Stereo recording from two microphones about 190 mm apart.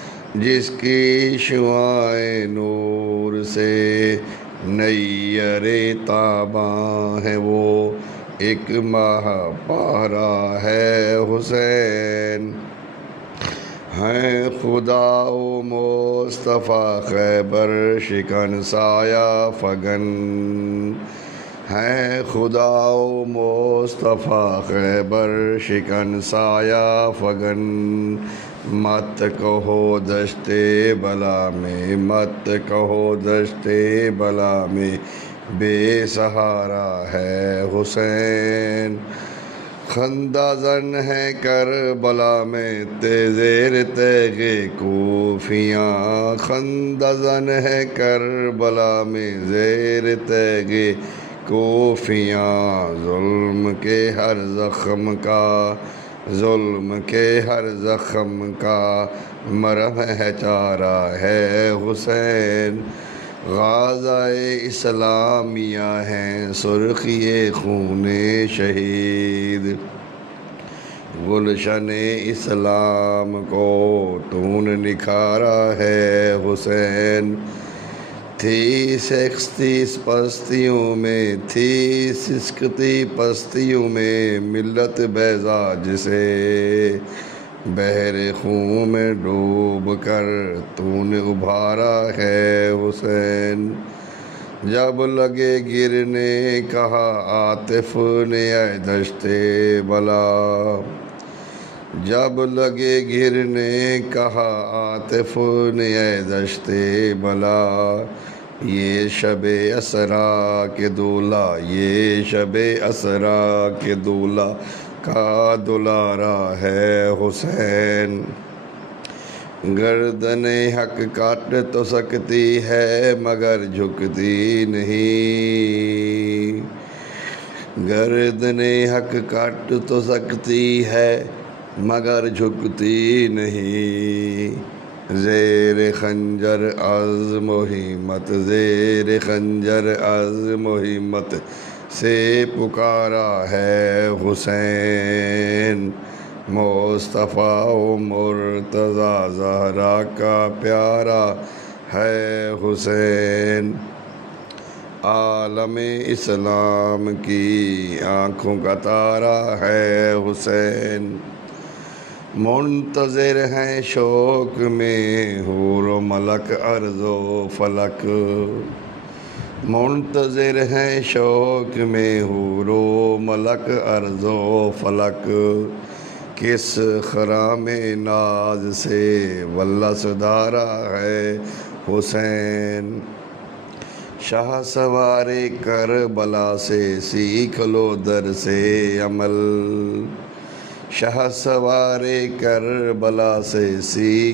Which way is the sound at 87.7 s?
60° right (ahead or behind).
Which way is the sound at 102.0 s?
60° right (ahead or behind).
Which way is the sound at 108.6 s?
60° right (ahead or behind).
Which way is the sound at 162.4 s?
55° right (ahead or behind).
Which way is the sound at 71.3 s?
55° right (ahead or behind).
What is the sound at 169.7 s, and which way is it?
Speech, 55° right (ahead or behind).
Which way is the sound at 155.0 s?
60° right (ahead or behind).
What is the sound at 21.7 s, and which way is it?
Speech, 55° right (ahead or behind).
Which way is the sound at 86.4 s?
60° right (ahead or behind).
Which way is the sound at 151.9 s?
55° right (ahead or behind).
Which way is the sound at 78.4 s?
60° right (ahead or behind).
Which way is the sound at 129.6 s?
60° right (ahead or behind).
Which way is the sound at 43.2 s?
60° right (ahead or behind).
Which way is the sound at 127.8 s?
60° right (ahead or behind).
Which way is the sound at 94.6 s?
60° right (ahead or behind).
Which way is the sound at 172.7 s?
55° right (ahead or behind).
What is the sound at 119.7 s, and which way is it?
A man's voice, 60° right (ahead or behind).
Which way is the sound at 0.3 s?
55° right (ahead or behind).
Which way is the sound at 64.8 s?
55° right (ahead or behind).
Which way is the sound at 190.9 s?
55° right (ahead or behind).